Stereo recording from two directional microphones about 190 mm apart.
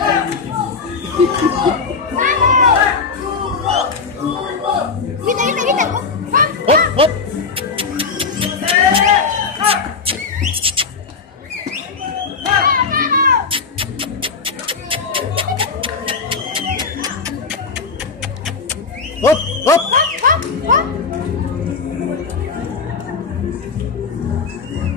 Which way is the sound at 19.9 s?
45° right (ahead or behind).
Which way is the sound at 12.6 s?
50° right (ahead or behind).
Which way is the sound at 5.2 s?
40° right (ahead or behind).